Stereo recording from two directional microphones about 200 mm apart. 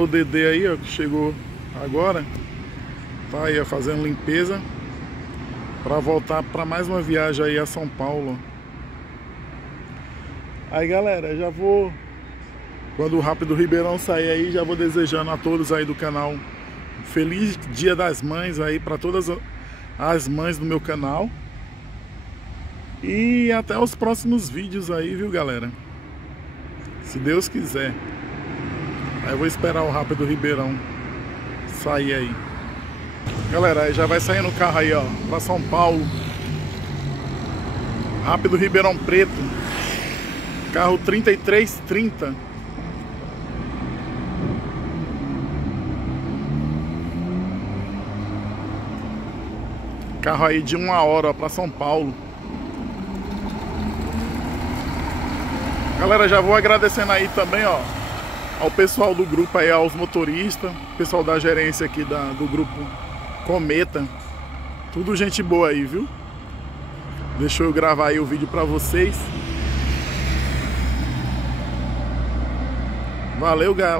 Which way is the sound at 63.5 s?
Centre (ahead or behind).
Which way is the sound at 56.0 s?
5° left (ahead or behind).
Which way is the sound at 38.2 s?
Centre (ahead or behind).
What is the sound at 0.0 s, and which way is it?
Speech, 5° left (ahead or behind).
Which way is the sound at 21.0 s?
10° right (ahead or behind).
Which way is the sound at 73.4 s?
Centre (ahead or behind).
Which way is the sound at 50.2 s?
5° left (ahead or behind).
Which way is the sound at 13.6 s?
20° left (ahead or behind).